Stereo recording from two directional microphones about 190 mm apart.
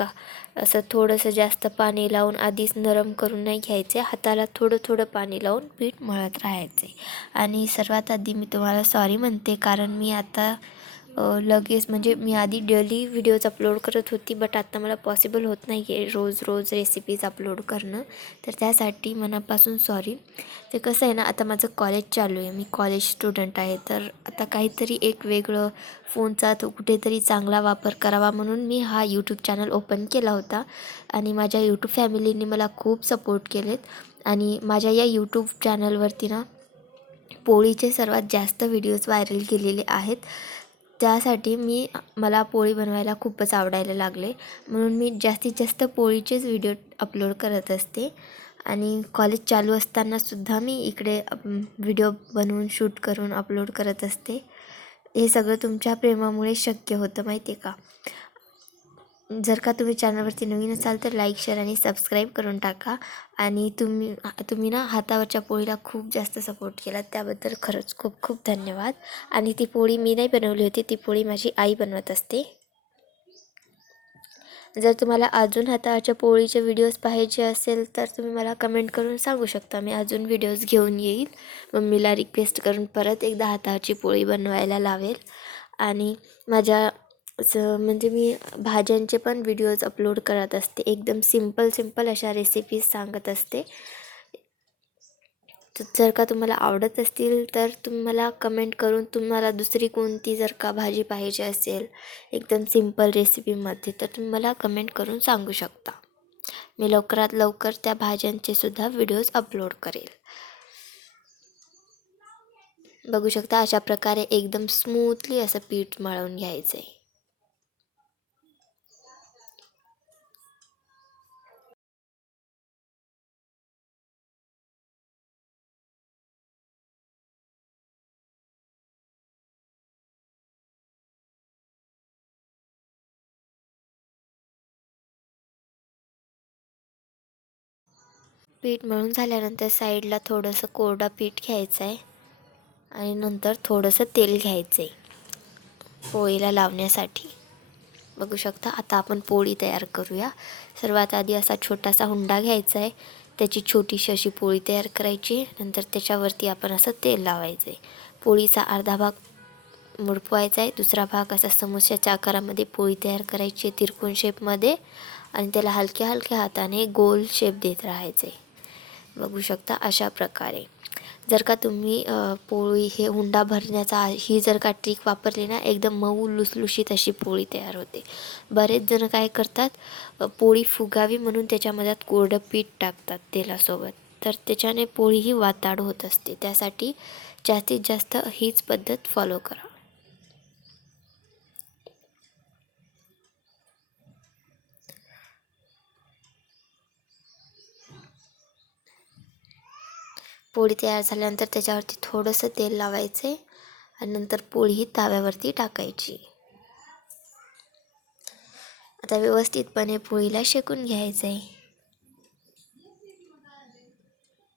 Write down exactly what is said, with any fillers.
बघा असं थोडंसं जास्त पाणी लावून आधीच नरम करून नाही घ्यायचे, हाताला थोडं थोडं पाणी लावून पीठ मळत राहायचे. आणि सर्वात आधी मी तुम्हाला सॉरी म्हणते, कारण मी आता लगेच म्हणजे मी आधी डेली व्हिडिओज अपलोड करत होती, बट आता मला पॉसिबल होत नाही आहे रोज रोज रेसिपीज अपलोड करणं, तर त्यासाठी मनापासून सॉरी. ते कसं आहे ना, आता माझं कॉलेज चालू आहे, मी कॉलेज स्टुडंट आहे, तर आता काहीतरी एक वेगळं फोनचा तो कुठेतरी चांगला वापर करावा म्हणून मी हा यूट्यूब चॅनल ओपन केला होता. आणि माझ्या यूट्यूब फॅमिलीने मला खूप सपोर्ट केलेत. आणि माझ्या या यूट्यूब चॅनलवरती ना पोळीचे सर्वात जास्त व्हिडिओज व्हायरल केलेले आहेत. त्यासाठी मी मला पोळी बनवायला खूपच आवडायला लागले, म्हणून मी जास्तीत जास्त पोळीचेच व्हिडिओ अपलोड करत असते. आणि कॉलेज चालू असतानासुद्धा मी इकडे व्हिडिओ बनवून शूट करून अपलोड करत असते. हे सगळं तुमच्या प्रेमामुळे शक्य होतं माहिती आहे का. जर का तुम्ही चॅनलवरती नवीन असाल तर लाईक शेअर आणि सबस्क्राईब करून टाका. आणि तुम्ही तुम्ही ना हातावरच्या पोळीला खूप जास्त सपोर्ट केला, त्याबद्दल खरंच खूप खूप धन्यवाद. आणि ती पोळी मी नाही बनवली होती, ती पोळी माझी आई बनवत असते. जर तुम्हाला अजून हातावरच्या पोळीचे व्हिडिओज पाहायचे असेल तर तुम्ही मला कमेंट करून सांगू शकता, मी अजून व्हिडिओज घेऊन येईल. मम्मीला रिक्वेस्ट करून परत एकदा हातावरची पोळी बनवायला लावेल. आणि माझ्या म्हणजे मी भाज्यांचे पण व्हिडिओज अपलोड करत असते, एकदम सिंपल सिंपल अशा रेसिपीज सांगत असते. जर का तुम्हाला आवडत असतील तर तुम्ही मला कमेंट करून तुम्हाला दुसरी कोणती जर का भाजी पाहिजे असेल एकदम सिंपल रेसिपीमध्ये तर तुम्ही मला कमेंट करून सांगू शकता. मी लवकरात लवकर त्या भाज्यांचे सुद्धा व्हिडिओज अपलोड करेल. बघू शकता अशा प्रकारे एकदम स्मूथली असं पीठ मळून घ्यायचं आहे. पीठ मळून झाल्यानंतर साईडला थोडंसं कोरडा पीठ घ्यायचं आहे आणि नंतर थोडंसं तेल घ्यायचं आहे पोळीला लावण्यासाठी. बघू शकता आता आपण पोळी तयार करूया. सर्वात आधी असा छोटासा हुंडा घ्यायचा आहे, त्याची छोटीशी अशी पोळी तयार करायची. नंतर त्याच्यावरती आपण असं तेल लावायचं आहे. पोळीचा अर्धा भाग मुडपवायचा आहे, दुसरा भाग असा समोस्याच्या आकारामध्ये पोळी तयार करायची आहे तिरकून शेपमध्ये. आणि त्याला हलक्या हलक्या हाताने गोल शेप देत राहायचे. बघू शकता अशा प्रकारे. जर का तुम्ही पोळी हे हुंडा भरण्याचा ही जर का ट्रिक वापरली ना एकदम मऊ लुसलुशीत अशी पोळी तयार होते. बरेच जण काय करतात पोळी फुगावी म्हणून त्याच्यामध्ये कोरडं पीठ टाकतात तेलासोबत, तर त्याच्याने पोळी ही वाताड होत असते. त्यासाठी जास्तीत जास्त हीच पद्धत फॉलो करा. पोळी तयार झाल्यानंतर त्याच्यावरती थोडंसं तेल लावायचे आणि नंतर पोळी ही तव्यावरती टाकायची. आता व्यवस्थितपणे पोळीला शेकून घ्यायचं आहे.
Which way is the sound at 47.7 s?
20° left (ahead or behind).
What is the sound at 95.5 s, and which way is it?
A woman's voice, 15° left (ahead or behind).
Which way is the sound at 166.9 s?
25° left (ahead or behind).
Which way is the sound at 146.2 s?
30° left (ahead or behind).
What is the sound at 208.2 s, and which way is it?
Speech, 20° left (ahead or behind).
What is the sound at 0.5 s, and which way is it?
A woman's voice, 25° left (ahead or behind).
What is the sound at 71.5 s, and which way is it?
Speech, 25° left (ahead or behind).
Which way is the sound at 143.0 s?
25° left (ahead or behind).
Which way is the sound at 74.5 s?
20° left (ahead or behind).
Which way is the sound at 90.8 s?
15° left (ahead or behind).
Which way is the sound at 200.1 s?
15° left (ahead or behind).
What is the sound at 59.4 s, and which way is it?
A woman's voice, 15° left (ahead or behind).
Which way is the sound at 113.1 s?
15° left (ahead or behind).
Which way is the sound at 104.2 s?
30° left (ahead or behind).